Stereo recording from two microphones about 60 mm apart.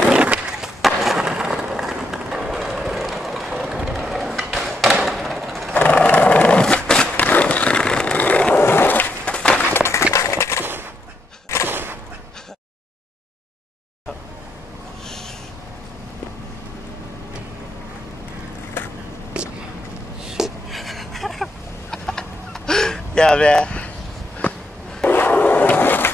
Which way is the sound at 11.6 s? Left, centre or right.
Right.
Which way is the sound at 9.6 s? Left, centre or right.
Left.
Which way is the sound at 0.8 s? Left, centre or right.
Centre.